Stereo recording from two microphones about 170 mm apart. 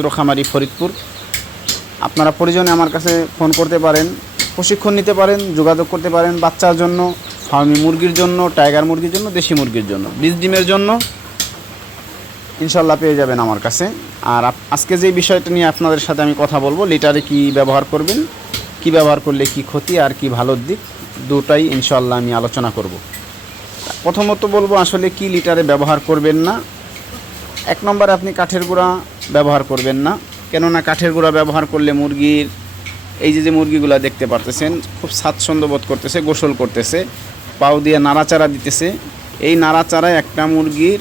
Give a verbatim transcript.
খামারি ফরিদপুর। আপনারা প্রয়োজনে আমার কাছে ফোন করতে পারেন, প্রশিক্ষণ নিতে পারেন, যোগাযোগ করতে পারেন বাচ্চার জন্য, ফার্মি মুরগির জন্য, টাইগার মুরগির জন্য, দেশি মুরগির জন্য, বীজ ডিমের জন্য ইনশাল্লাহ পেয়ে যাবেন আমার কাছে। আর আজকে যে বিষয়টা নিয়ে আপনাদের সাথে আমি কথা বলবো, লিটারে কি ব্যবহার করবেন, কি ব্যবহার করলে কি ক্ষতি আর কি ভালোর দিক, দুটাই ইনশাল্লাহ আমি আলোচনা করব। প্রথমত বলবো আসলে কি লিটারে ব্যবহার করবেন না। এক নম্বরে আপনি কাঠের গুঁড়া ব্যবহার করবেন না, কেননা কাঠের গুঁড়া ব্যবহার করলে মুরগির এই যে যে মুরগিগুলো দেখতে পারতেছেন খুব স্বাচ্ছন্দ্য বোধ করতেছে, গোসল করতেছে, পাও দিয়ে নাড়াচাড়া দিতেছে। এই নাড়াচাড়ায় একটা মুরগির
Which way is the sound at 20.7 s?
15° left (ahead or behind).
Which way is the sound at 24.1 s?
5° left (ahead or behind).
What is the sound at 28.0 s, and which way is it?
Speech, 10° left (ahead or behind).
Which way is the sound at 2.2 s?
15° left (ahead or behind).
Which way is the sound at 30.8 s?
5° left (ahead or behind).